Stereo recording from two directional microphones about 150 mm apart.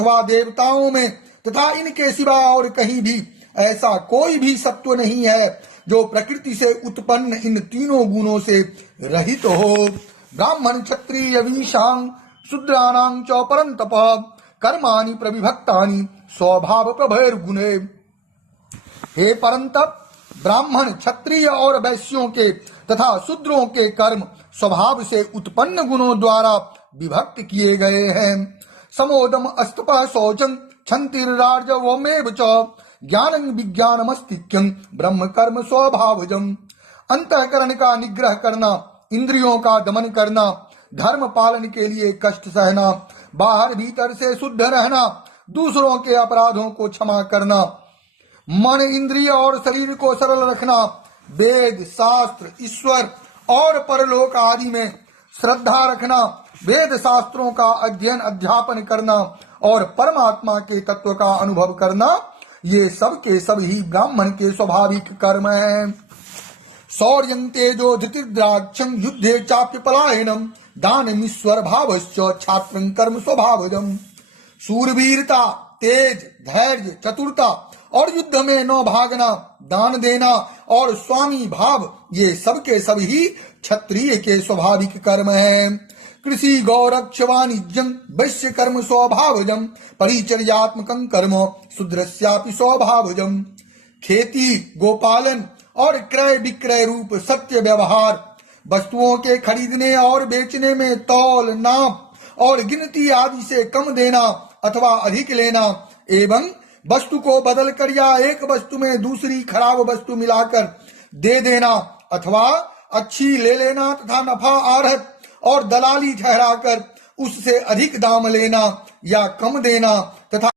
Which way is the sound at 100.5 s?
45° right (ahead or behind).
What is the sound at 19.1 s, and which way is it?
Speech, 40° right (ahead or behind).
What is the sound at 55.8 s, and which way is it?
A man's voice, 40° right (ahead or behind).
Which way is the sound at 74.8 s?
45° right (ahead or behind).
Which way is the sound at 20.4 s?
40° right (ahead or behind).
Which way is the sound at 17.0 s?
35° right (ahead or behind).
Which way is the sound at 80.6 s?
45° right (ahead or behind).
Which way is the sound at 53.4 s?
20° right (ahead or behind).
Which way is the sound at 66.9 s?
40° right (ahead or behind).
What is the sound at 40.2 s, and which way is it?
A man's voice, 40° right (ahead or behind).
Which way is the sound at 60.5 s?
45° right (ahead or behind).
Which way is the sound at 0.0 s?
45° right (ahead or behind).